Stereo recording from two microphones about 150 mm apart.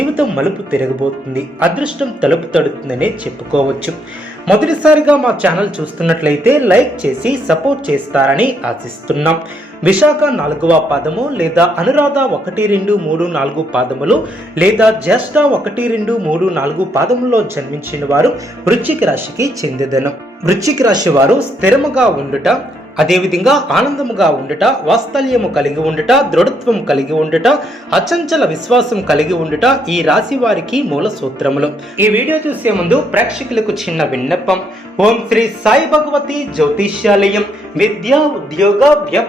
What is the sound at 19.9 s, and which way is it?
Speech, 20° right (ahead or behind).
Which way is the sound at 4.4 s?
5° right (ahead or behind).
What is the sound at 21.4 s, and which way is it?
A man's voice, 5° right (ahead or behind).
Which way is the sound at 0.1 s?
10° right (ahead or behind).